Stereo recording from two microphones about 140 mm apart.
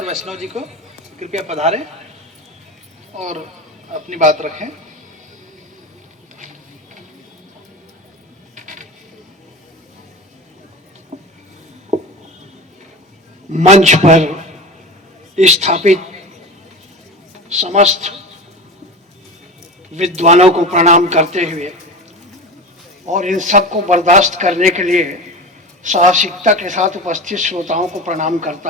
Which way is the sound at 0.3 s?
50° right (ahead or behind).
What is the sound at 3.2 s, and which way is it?
A man's voice, 55° right (ahead or behind).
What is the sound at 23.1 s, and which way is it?
A man's voice, 65° right (ahead or behind).